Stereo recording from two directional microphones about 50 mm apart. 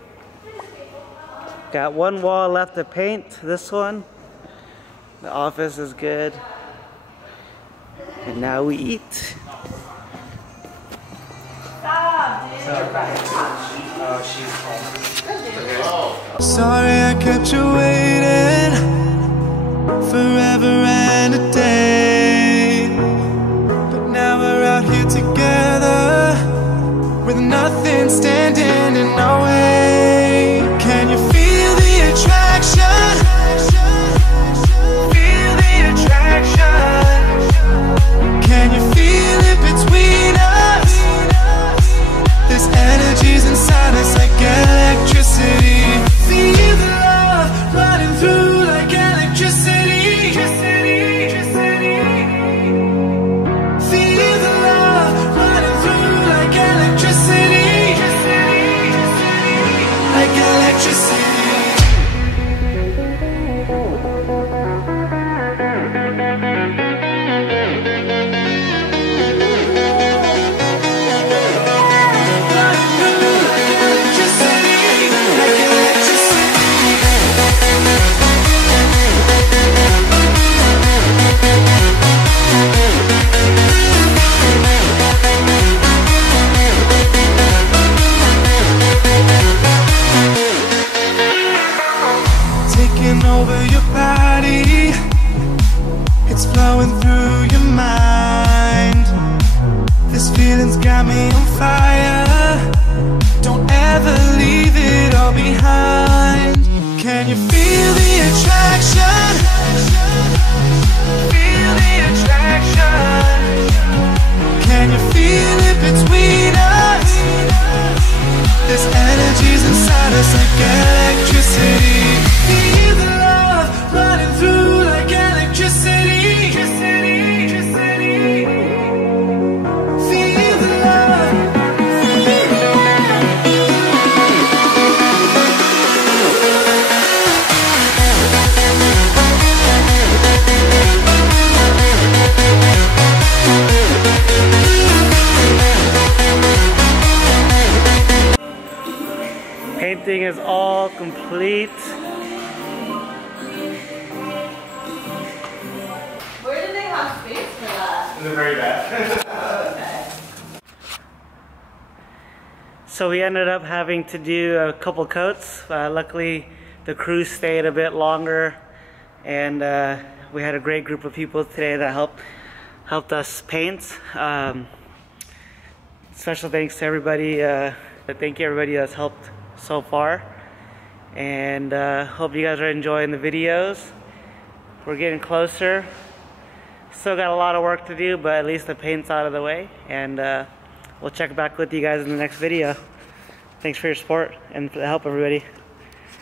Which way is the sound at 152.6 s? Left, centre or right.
Right.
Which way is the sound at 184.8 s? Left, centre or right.
Right.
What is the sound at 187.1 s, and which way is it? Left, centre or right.
Speech, centre.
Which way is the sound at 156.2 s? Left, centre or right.
Centre.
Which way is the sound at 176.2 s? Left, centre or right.
Centre.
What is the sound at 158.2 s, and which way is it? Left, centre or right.
Speech, centre.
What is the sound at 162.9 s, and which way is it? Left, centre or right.
Speech, centre.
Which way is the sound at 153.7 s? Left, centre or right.
Centre.